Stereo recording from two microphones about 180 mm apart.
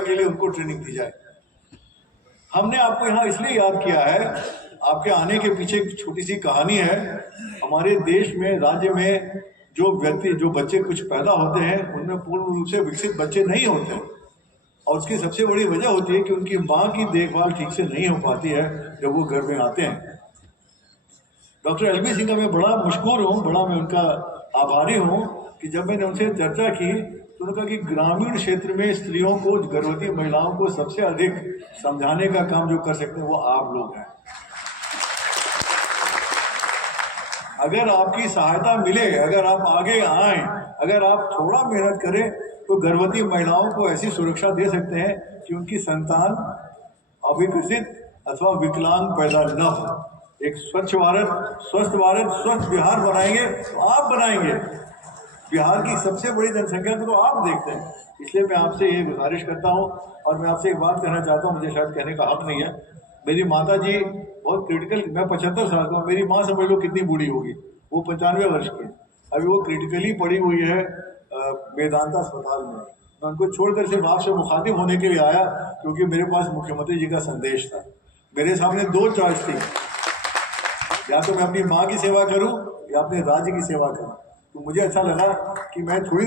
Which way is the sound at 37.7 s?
50° left (ahead or behind).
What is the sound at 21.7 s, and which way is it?
A man's voice, 50° left (ahead or behind).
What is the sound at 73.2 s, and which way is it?
A man's voice, 55° left (ahead or behind).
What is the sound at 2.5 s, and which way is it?
A man's voice, 50° left (ahead or behind).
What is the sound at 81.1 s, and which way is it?
A man's voice, 55° left (ahead or behind).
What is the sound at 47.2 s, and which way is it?
A man's voice, 50° left (ahead or behind).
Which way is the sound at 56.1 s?
50° left (ahead or behind).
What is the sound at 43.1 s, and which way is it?
A man's voice, 50° left (ahead or behind).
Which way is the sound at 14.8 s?
50° left (ahead or behind).